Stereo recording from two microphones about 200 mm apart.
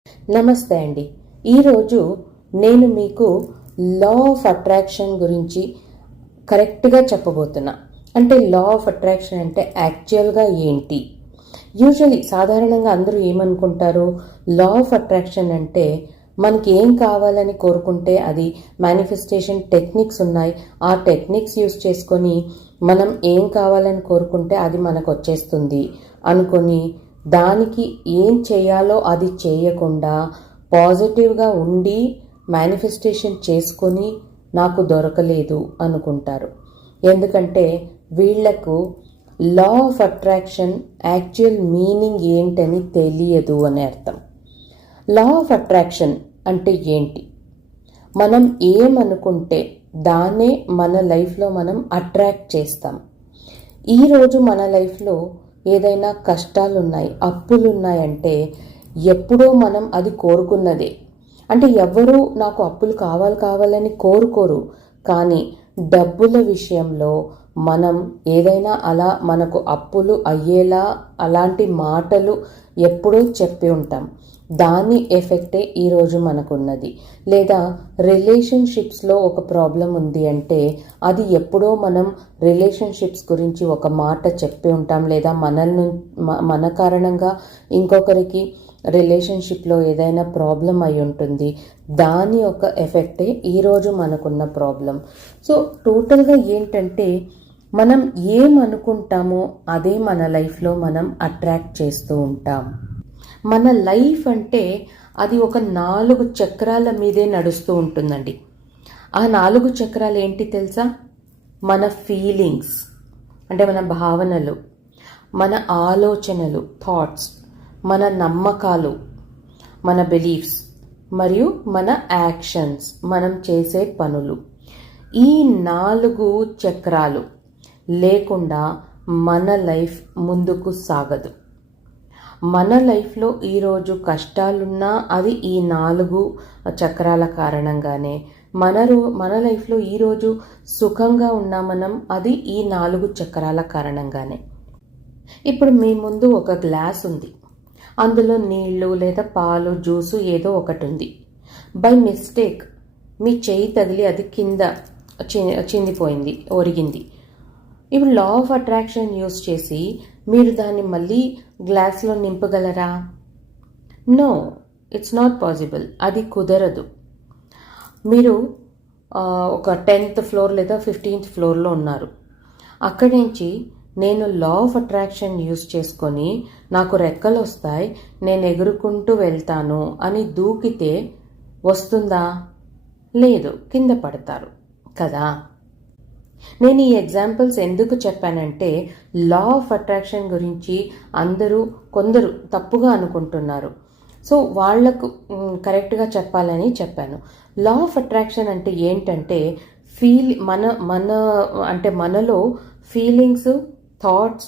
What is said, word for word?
నమస్తే అండి. ఈరోజు నేను మీకు లా ఆఫ్ అట్రాక్షన్ గురించి కరెక్ట్గా చెప్పబోతున్నా. అంటే లా ఆఫ్ అట్రాక్షన్ అంటే యాక్చువల్గా ఏంటి? యూజువలీ సాధారణంగా అందరూ ఏమనుకుంటారు, లా ఆఫ్ అట్రాక్షన్ అంటే మనకి ఏం కావాలని కోరుకుంటే అది మేనిఫెస్టేషన్ టెక్నిక్స్ ఉన్నాయి, ఆ టెక్నిక్స్ యూస్ చేసుకొని మనం ఏం కావాలని కోరుకుంటే అది మనకు వచ్చేస్తుంది అనుకొని దానికి ఏం చేయాలో అది చేయకుండా పాజిటివ్గా ఉండి మేనిఫెస్టేషన్ చేసుకొని నాకు దొరకలేదు అనుకుంటారు. ఎందుకంటే వీళ్లకు law of attraction actual meaning ఏంటని తెలియదు అని అర్థం. లా ఆఫ్ అట్రాక్షన్ అంటే ఏంటి? మనం ఏమనుకుంటే దాన్నే మన లైఫ్లో మనం అట్రాక్ట్ చేస్తాం. ఈరోజు మన లైఫ్లో ఏదైనా కష్టాలు ఉన్నాయి, అప్పులు ఉన్నాయంటే ఎప్పుడో మనం అది కోరుకున్నదే. అంటే ఎవరు నాకు అప్పులు కావాలి కావాలని కోరుకోరు, కానీ డబ్బుల విషయంలో మనం ఏదైనా అలా మనకు అప్పులు అయ్యేలా అలాంటి మాటలు ఎప్పుడో చెప్పి ఉంటాం. దాని ఎఫెక్టే ఈరోజు మనకున్నది. లేదా రిలేషన్షిప్స్లో ఒక ప్రాబ్లం ఉంది అంటే అది ఎప్పుడో మనం రిలేషన్షిప్స్ గురించి ఒక మాట చెప్పి ఉంటాం, లేదా మనల్ని మన కారణంగా ఇంకొకరికి రిలేషన్షిప్లో ఏదైనా ప్రాబ్లం అయి ఉంటుంది. దాని యొక్క ఎఫెక్టే ఈరోజు మనకున్న ప్రాబ్లం. సో టోటల్గా ఏంటంటే మనం ఏమనుకుంటామో అదే మన లైఫ్లో మనం అట్రాక్ట్ చేస్తూ ఉంటాం. మన లైఫ్ అంటే అది ఒక నాలుగు చక్రాల మీదే నడుస్తూ ఉంటుందండి. ఆ నాలుగు చక్రాలు ఏంటి తెలుసా? మన ఫీలింగ్స్ అంటే మన భావనలు, మన ఆలోచనలు థాట్స్, మన నమ్మకాలు మన బిలీఫ్స్, మరియు మన యాక్షన్స్ మనం చేసే పనులు. ఈ నాలుగు చక్రాలు లేకుండా మన లైఫ్ ముందుకు సాగదు. మన లైఫ్లో ఈరోజు కష్టాలున్నా అది ఈ నాలుగు చక్రాల కారణంగానే. మన రో మన లైఫ్లో ఈరోజు సుఖంగా ఉన్నా మనం అది ఈ నాలుగు చక్రాల కారణంగానే. ఇప్పుడు మీ ముందు ఒక గ్లాస్ ఉంది, అందులో నీళ్లు లేదా పాలు జ్యూసు ఏదో ఒకటి ఉంది. బై మిస్టేక్ మీ చేయి తగిలి అది కింద చిందిపోయింది, ఒరిగింది. ఇప్పుడు లా ఆఫ్ అట్రాక్షన్ యూస్ చేసి మీరు దాన్ని మళ్ళీ గ్లాస్లో నింపగలరా? No, it's not possible. అది కుదరదు. మీరు ఒక టెన్త్ ఫ్లోర్ లేదా ఫిఫ్టీన్త్ ఫ్లోర్లో ఉన్నారు. అక్కడి నుంచి నేను లా ఆఫ్ అట్రాక్షన్ యూస్ చేసుకొని నాకు రెక్కలు వస్తాయి, నేను ఎగురుకుంటూ వెళ్తాను అని దూకితే వస్తుందా? లేదు, కింద పడతారు కదా. నేను ఈ ఎగ్జాంపుల్స్ ఎందుకు చెప్పానంటే లా ఆఫ్ అట్రాక్షన్ గురించి అందరూ కొందరు తప్పుగా అనుకుంటున్నారు. సో వాళ్లకు కరెక్ట్గా చెప్పాలని చెప్పాను. లా ఆఫ్ అట్రాక్షన్ అంటే ఏంటంటే ఫీల్ మన మన అంటే మనలో ఫీలింగ్స్, థాట్స్,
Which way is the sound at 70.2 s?
15° right (ahead or behind).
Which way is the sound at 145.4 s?
20° right (ahead or behind).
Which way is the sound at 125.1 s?
15° right (ahead or behind).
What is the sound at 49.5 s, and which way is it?
A woman's voice, 15° right (ahead or behind).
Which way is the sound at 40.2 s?
15° right (ahead or behind).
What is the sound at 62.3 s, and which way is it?
A woman's voice, 15° right (ahead or behind).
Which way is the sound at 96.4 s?
10° right (ahead or behind).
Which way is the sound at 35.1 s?
20° right (ahead or behind).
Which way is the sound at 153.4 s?
20° right (ahead or behind).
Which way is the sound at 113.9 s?
15° right (ahead or behind).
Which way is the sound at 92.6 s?
20° right (ahead or behind).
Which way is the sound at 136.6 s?
20° right (ahead or behind).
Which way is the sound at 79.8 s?
20° right (ahead or behind).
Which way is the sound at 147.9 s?
15° right (ahead or behind).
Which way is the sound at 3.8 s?
20° right (ahead or behind).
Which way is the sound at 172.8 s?
20° right (ahead or behind).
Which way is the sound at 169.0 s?
20° right (ahead or behind).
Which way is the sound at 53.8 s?
20° right (ahead or behind).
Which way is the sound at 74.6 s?
15° right (ahead or behind).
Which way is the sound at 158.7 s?
15° right (ahead or behind).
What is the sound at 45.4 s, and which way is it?
A woman's voice, 20° right (ahead or behind).